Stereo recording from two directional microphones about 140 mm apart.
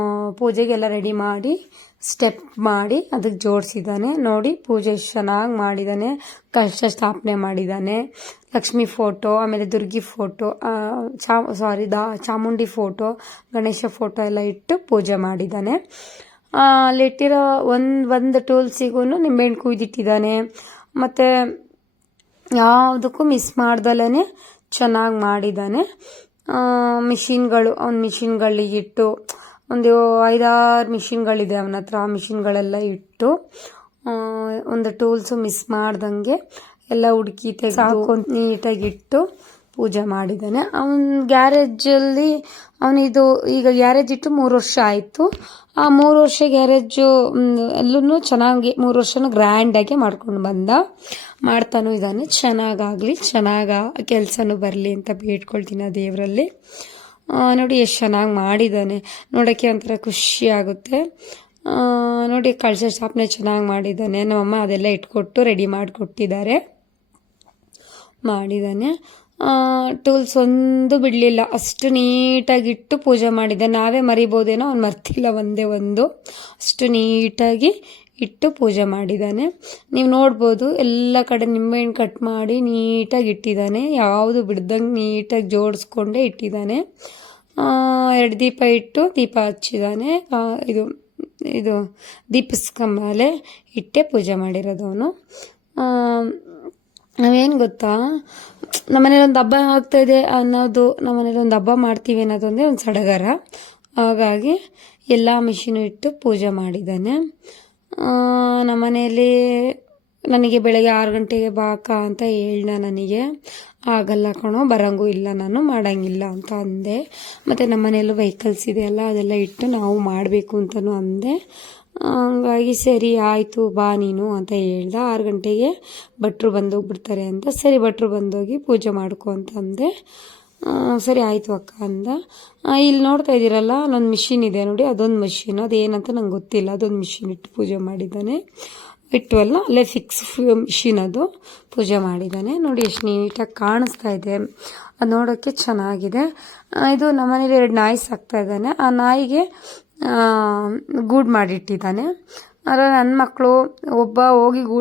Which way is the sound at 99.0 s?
70° left (ahead or behind).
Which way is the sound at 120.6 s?
40° left (ahead or behind).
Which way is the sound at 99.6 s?
90° left.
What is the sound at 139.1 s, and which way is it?
Speech, 55° left (ahead or behind).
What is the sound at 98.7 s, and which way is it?
Speech, 45° left (ahead or behind).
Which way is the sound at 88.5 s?
45° left (ahead or behind).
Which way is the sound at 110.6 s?
60° left (ahead or behind).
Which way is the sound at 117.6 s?
65° left (ahead or behind).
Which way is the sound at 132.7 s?
40° left (ahead or behind).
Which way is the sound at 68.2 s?
45° left (ahead or behind).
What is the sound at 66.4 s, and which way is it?
Speech, 45° left (ahead or behind).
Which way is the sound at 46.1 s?
40° left (ahead or behind).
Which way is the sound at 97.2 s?
65° left (ahead or behind).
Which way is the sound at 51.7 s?
30° left (ahead or behind).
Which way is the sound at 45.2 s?
25° left (ahead or behind).